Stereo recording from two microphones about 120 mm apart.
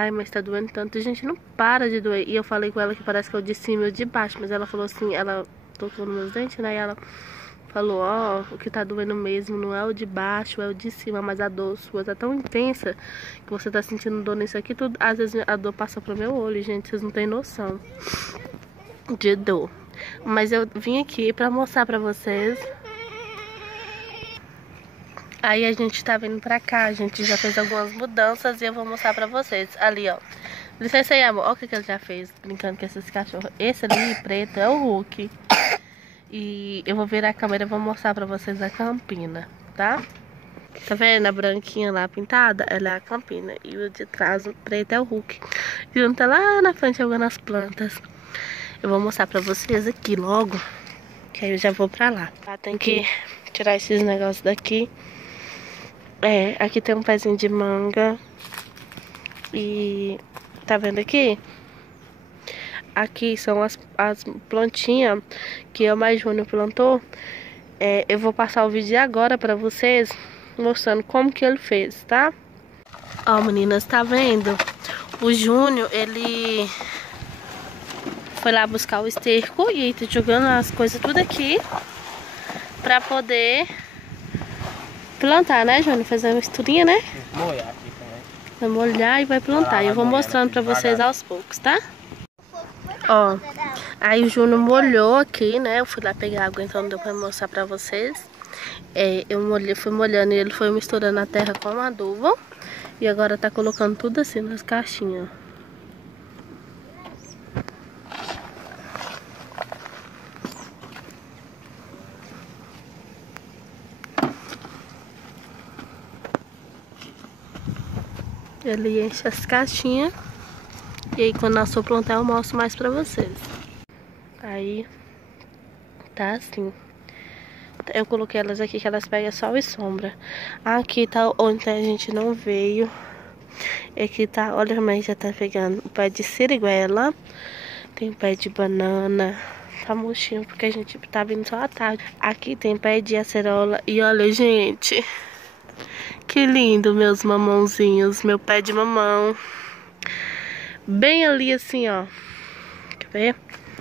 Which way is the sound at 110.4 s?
5° left (ahead or behind).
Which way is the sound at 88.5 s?
Centre (ahead or behind).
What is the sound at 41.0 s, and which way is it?
Speech, 15° right (ahead or behind).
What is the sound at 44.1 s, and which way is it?
Speech, 15° right (ahead or behind).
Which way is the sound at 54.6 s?
30° left (ahead or behind).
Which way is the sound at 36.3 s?
10° right (ahead or behind).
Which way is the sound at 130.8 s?
35° left (ahead or behind).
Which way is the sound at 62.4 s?
Centre (ahead or behind).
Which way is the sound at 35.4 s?
10° left (ahead or behind).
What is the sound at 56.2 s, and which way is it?
Speech, 10° left (ahead or behind).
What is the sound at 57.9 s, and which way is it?
Speech, 20° left (ahead or behind).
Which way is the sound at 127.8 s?
5° left (ahead or behind).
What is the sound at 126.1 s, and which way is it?
Speech, 10° left (ahead or behind).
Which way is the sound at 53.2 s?
30° left (ahead or behind).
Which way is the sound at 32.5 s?
15° right (ahead or behind).